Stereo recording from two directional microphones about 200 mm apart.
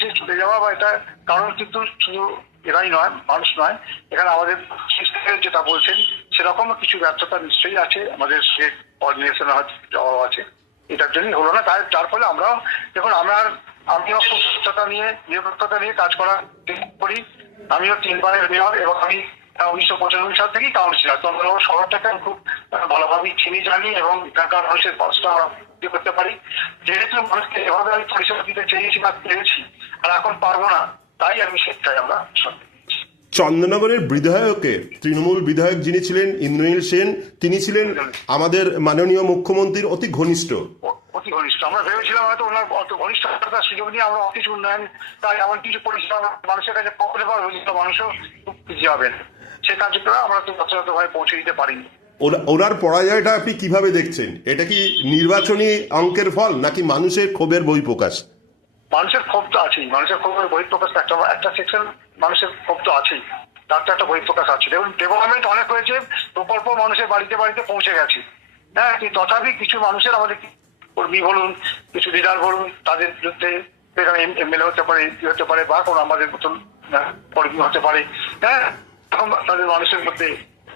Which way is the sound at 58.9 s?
45° left (ahead or behind).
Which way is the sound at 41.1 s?
45° left (ahead or behind).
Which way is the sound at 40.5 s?
15° left (ahead or behind).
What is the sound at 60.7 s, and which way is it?
Speech, 50° left (ahead or behind).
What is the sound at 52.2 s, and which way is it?
A man's voice, 25° left (ahead or behind).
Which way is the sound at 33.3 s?
10° left (ahead or behind).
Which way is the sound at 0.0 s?
50° left (ahead or behind).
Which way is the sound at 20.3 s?
50° left (ahead or behind).